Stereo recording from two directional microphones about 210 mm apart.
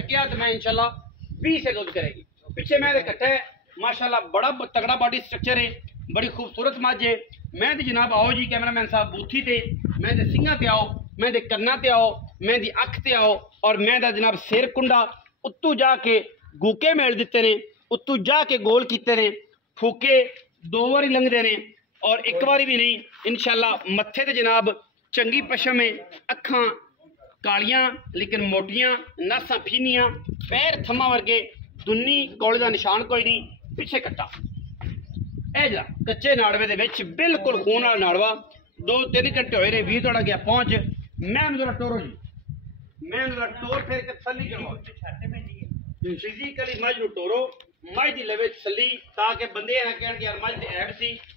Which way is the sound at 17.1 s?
30° left (ahead or behind).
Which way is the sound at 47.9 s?
30° right (ahead or behind).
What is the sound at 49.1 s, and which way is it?
A man's voice, 10° right (ahead or behind).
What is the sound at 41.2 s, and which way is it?
A man's voice, 25° left (ahead or behind).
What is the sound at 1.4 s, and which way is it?
A man's voice, 45° left (ahead or behind).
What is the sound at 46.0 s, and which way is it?
A man's voice, 45° right (ahead or behind).